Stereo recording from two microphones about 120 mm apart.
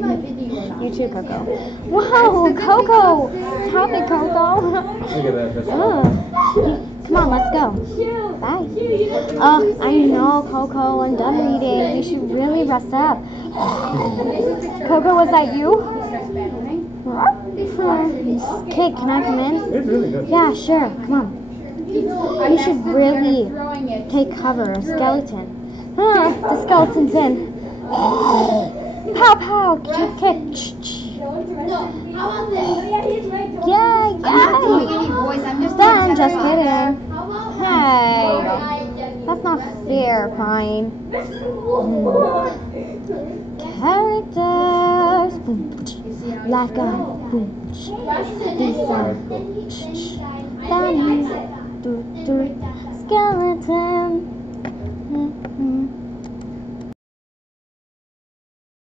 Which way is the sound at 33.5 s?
35° left (ahead or behind).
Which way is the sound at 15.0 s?
40° left (ahead or behind).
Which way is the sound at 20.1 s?
35° left (ahead or behind).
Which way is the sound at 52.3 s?
35° left (ahead or behind).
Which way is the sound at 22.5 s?
35° left (ahead or behind).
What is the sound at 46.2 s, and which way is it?
A woman's voice, 35° left (ahead or behind).